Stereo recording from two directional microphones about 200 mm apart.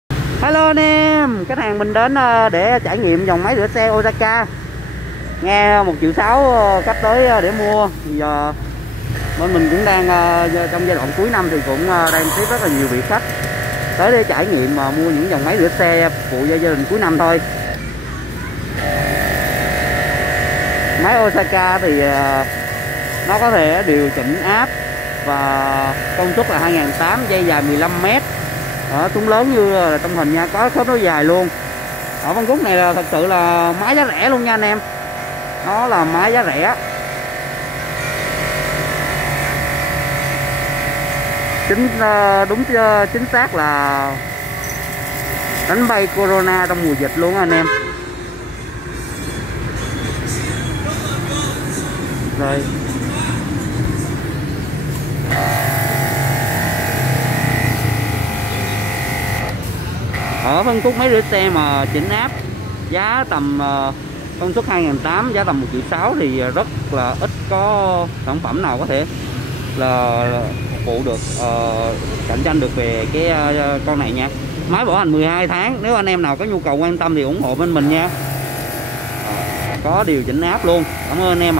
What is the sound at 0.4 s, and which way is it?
Speech, 20° right (ahead or behind).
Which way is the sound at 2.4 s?
10° left (ahead or behind).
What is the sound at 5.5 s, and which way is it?
Speech, 5° left (ahead or behind).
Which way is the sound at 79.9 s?
25° right (ahead or behind).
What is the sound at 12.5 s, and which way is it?
Speech, centre (ahead or behind).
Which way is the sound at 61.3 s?
25° right (ahead or behind).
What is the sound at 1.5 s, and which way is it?
Speech, 5° right (ahead or behind).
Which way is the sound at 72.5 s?
25° right (ahead or behind).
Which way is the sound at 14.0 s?
20° left (ahead or behind).